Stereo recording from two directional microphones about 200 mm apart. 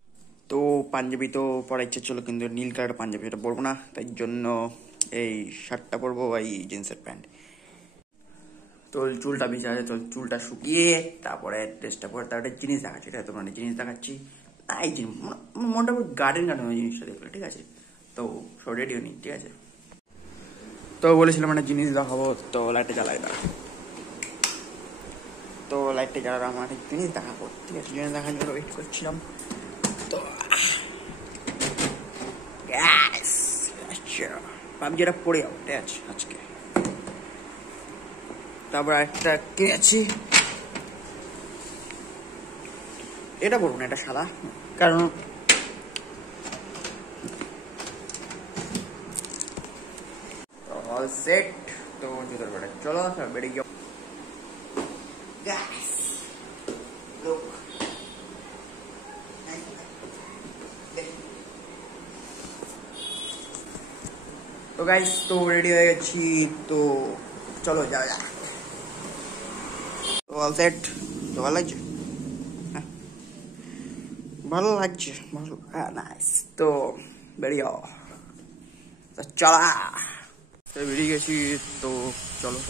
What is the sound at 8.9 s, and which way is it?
Speech, 15° left (ahead or behind).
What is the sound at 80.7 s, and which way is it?
Speech, 10° left (ahead or behind).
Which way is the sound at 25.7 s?
5° right (ahead or behind).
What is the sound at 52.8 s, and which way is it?
A man's voice, 10° left (ahead or behind).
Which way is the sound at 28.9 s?
20° left (ahead or behind).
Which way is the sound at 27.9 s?
Centre (ahead or behind).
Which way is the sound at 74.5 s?
Centre (ahead or behind).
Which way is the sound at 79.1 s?
15° left (ahead or behind).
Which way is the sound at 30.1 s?
25° left (ahead or behind).